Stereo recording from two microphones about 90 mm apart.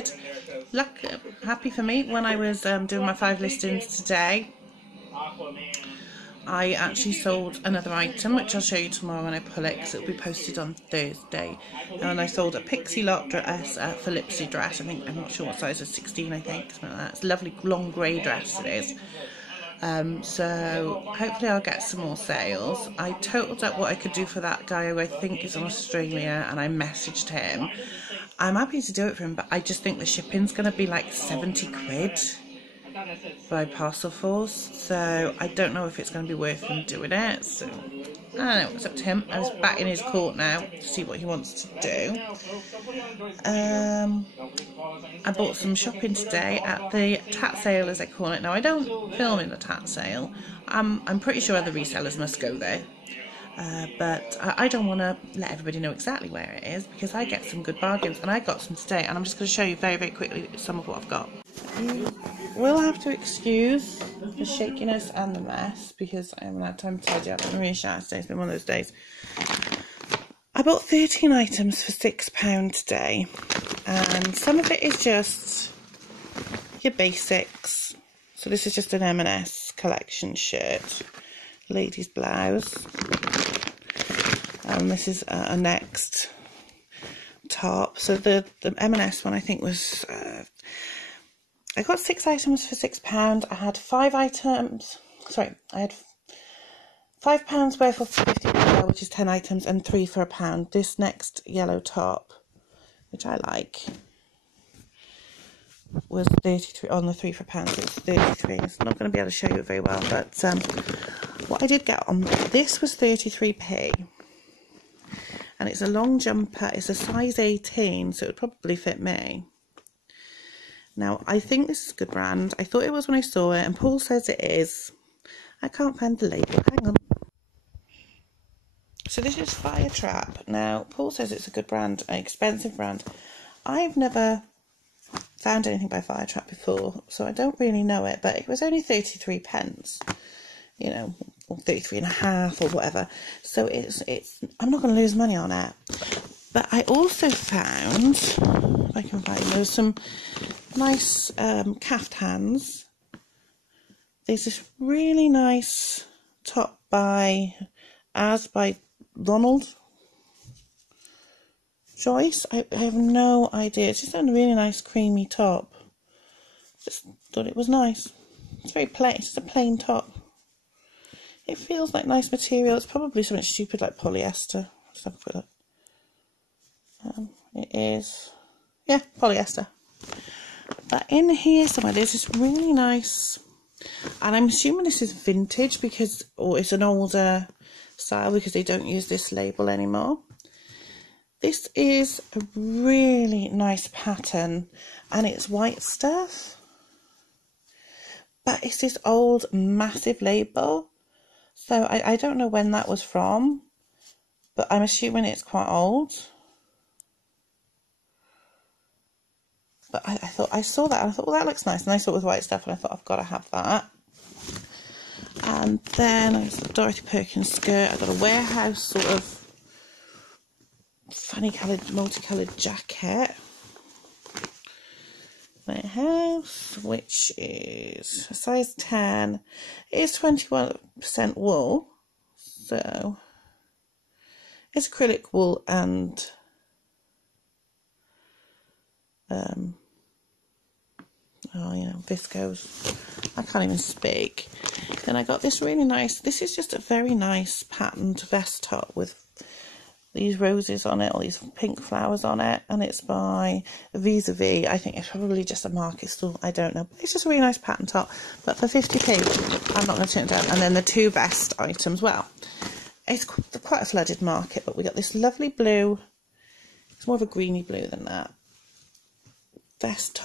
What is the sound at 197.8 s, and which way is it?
Speech, 35° left (ahead or behind).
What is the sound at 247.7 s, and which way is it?
Speech, 90° left.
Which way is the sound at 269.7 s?
70° left (ahead or behind).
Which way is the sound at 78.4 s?
40° left (ahead or behind).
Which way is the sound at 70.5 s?
30° left (ahead or behind).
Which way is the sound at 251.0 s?
25° left (ahead or behind).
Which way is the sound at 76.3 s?
35° left (ahead or behind).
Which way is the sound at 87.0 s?
30° left (ahead or behind).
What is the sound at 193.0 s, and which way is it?
Speech, 45° left (ahead or behind).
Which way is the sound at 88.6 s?
30° left (ahead or behind).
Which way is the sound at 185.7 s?
70° left (ahead or behind).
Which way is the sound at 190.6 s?
65° left (ahead or behind).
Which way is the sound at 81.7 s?
30° left (ahead or behind).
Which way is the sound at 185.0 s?
40° left (ahead or behind).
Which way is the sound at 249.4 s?
25° left (ahead or behind).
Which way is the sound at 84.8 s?
25° left (ahead or behind).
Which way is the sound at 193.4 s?
25° left (ahead or behind).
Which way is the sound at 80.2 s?
5° left (ahead or behind).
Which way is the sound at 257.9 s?
35° left (ahead or behind).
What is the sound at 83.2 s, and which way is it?
Crumpling, 5° left (ahead or behind).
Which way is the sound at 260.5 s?
35° left (ahead or behind).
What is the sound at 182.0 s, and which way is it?
Speech, 90° left.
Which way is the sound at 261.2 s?
40° left (ahead or behind).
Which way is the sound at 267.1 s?
85° left.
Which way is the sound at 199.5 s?
20° left (ahead or behind).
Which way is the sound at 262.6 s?
35° left (ahead or behind).